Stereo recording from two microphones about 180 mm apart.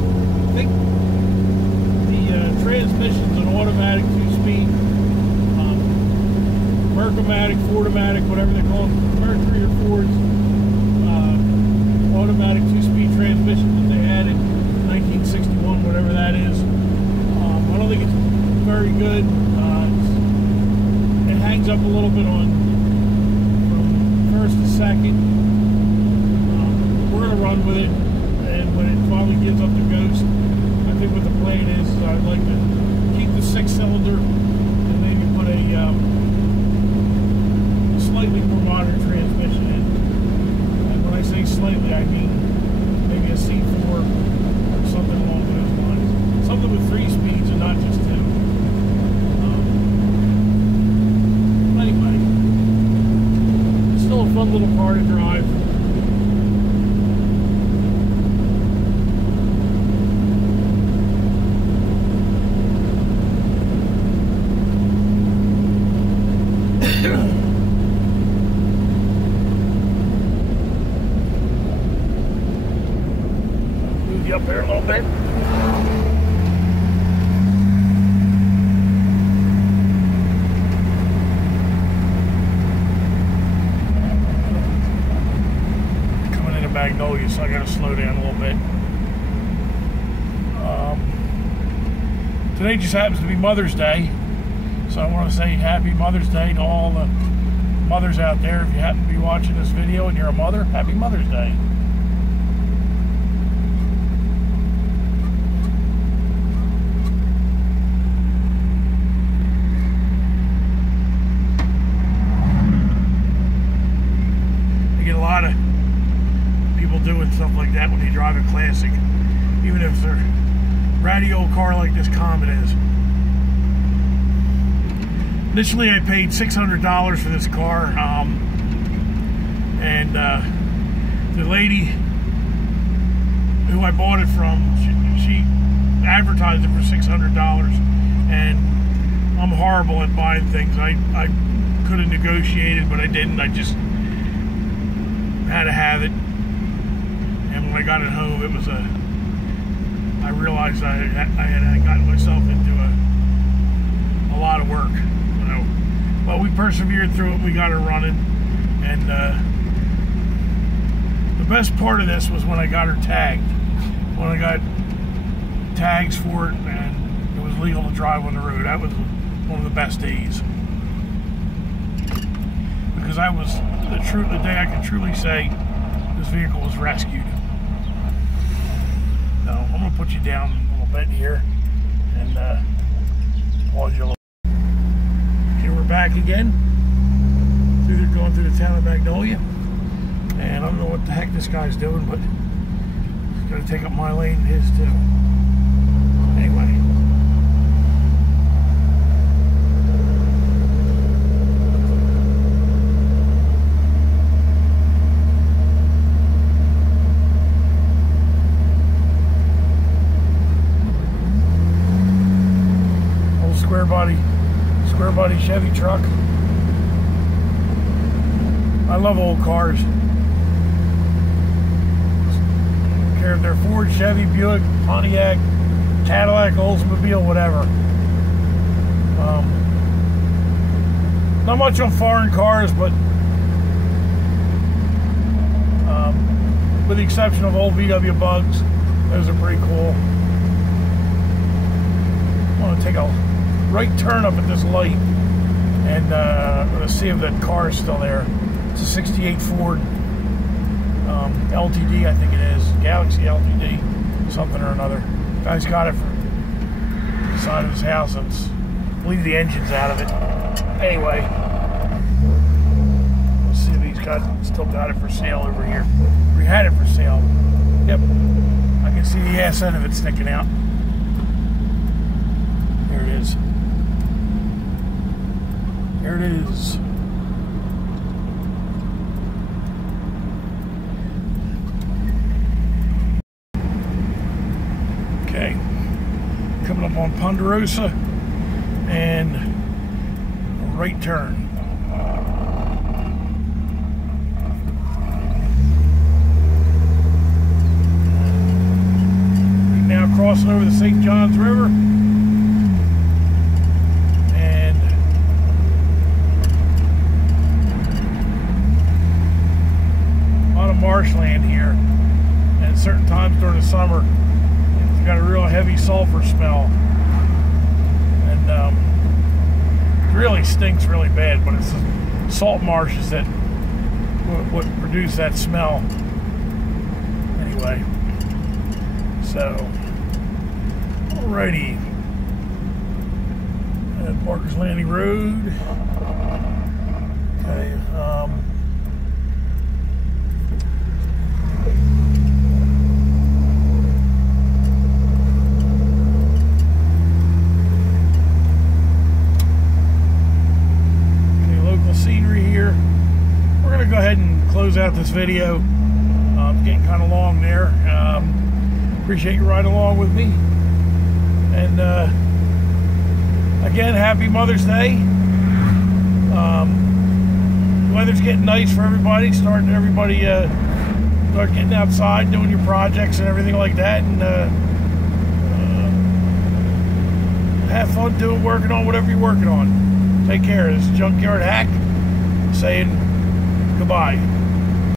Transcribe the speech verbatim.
I think the uh, transmission's an automatic two-speed, um, Merc-O-Matic, Ford-O-Matic, whatever they call it, Mercury or Ford's uh, automatic two-speed transmission that they had in nineteen sixty-one, whatever that is. Um, I don't think it's very good. Uh, it's, it hangs up a little bit on from first to second. Um, we're going to run with it, and when it finally gives up the ghost, I think what the plan is, is I'd like to keep the six-cylinder and maybe put a um, slightly more modern transmission in. And when I say slightly, I mean maybe a C four or something along those lines. Something with three speeds and not just two. Um, anyway, it's still a fun little car to drive. Up here a little bit. Coming into Magnolia, so I gotta slow down a little bit. Um, today just happens to be Mother's Day, so I want to say happy Mother's Day to all the mothers out there. If you happen to be watching this video and you're a mother, happy Mother's Day. Doing stuff like that when you drive a classic, even if they're a ratty old car like this Comet is. Initially I paid six hundred dollars for this car, um, and uh, the lady who I bought it from, she, she advertised it for six hundred dollars, and I'm horrible at buying things. I, I could have negotiated, but I didn't. I just had to have it. And when I got it home, it was a, I realized I had, I had gotten myself into a, a lot of work, you know. But we persevered through it, we got it running, and uh, the best part of this was when I got her tagged. When I got tags for it, and it was legal to drive on the road, that was one of the best days. Because I was, the, true, the day I can truly say this vehicle was rescued. So I'm going to put you down a little bit here and uh, pause you a little. Here we're back again. Through the, going through the town of Magnolia. And I don't know what the heck this guy's doing, but He's going to take up my lane, his too. Anyway. Old square body, square body Chevy truck. I love old cars. I don't care if they're Ford, Chevy, Buick, Pontiac, Cadillac, Oldsmobile, whatever. Um, not much on foreign cars, but um, with the exception of old V W Bugs, those are pretty cool. I'm going to take a right turn up at this light, and uh, I'm going to see if that car is still there. It's a sixty-eight Ford um, L T D, I think it is. Galaxy L T D, something or another. Guy's got it from the side of his house, and I believe the engine's out of it. Anyway, let's see if he's got still got it for sale over here. We had it for sale. Yep, I can see the ass end of it sticking out. There it is. There it is. Coming up on Ponderosa and a right turn. Right now crossing over the Saint Johns River and a lot of marshland here, and at certain times during the summer got a real heavy sulfur smell, and um, it really stinks really bad, but it's the salt marshes that what produce that smell. Anyway, so alrighty, uh, Parker's Landing Road. Okay, um, scenery here. We're going to go ahead and close out this video. Uh, it's getting kind of long there. Um, appreciate you riding along with me. And uh, again, happy Mother's Day. Um, weather's getting nice for everybody. Starting everybody uh, start getting outside, doing your projects and everything like that. And uh, uh, have fun doing, working on whatever you're working on. Take care. This is Junkyard Hack saying goodbye.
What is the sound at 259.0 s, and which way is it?
Speech, 10° left (ahead or behind).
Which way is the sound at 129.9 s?
10° left (ahead or behind).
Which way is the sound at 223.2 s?
15° left (ahead or behind).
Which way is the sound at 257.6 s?
10° left (ahead or behind).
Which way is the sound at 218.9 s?
15° left (ahead or behind).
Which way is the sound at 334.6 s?
Centre (ahead or behind).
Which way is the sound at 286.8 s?
5° left (ahead or behind).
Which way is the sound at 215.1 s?
10° left (ahead or behind).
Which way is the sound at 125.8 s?
15° left (ahead or behind).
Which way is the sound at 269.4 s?
5° left (ahead or behind).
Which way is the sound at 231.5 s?
15° left (ahead or behind).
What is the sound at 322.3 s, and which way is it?
Speech, 5° left (ahead or behind).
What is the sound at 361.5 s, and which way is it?
Speech, centre (ahead or behind).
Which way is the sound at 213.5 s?
15° left (ahead or behind).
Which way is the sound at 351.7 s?
5° left (ahead or behind).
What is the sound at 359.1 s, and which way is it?
Speech, 5° left (ahead or behind).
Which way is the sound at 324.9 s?
10° left (ahead or behind).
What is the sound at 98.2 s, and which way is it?
Speech, 10° left (ahead or behind).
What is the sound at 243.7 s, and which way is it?
Speech, 10° left (ahead or behind).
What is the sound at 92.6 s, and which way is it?
Speech, 5° left (ahead or behind).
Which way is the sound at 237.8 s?
10° left (ahead or behind).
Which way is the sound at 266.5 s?
10° left (ahead or behind).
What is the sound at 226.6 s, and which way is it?
Speech, 15° left (ahead or behind).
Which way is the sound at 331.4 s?
10° left (ahead or behind).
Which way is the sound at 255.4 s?
10° left (ahead or behind).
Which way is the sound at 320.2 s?
5° left (ahead or behind).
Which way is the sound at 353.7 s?
5° left (ahead or behind).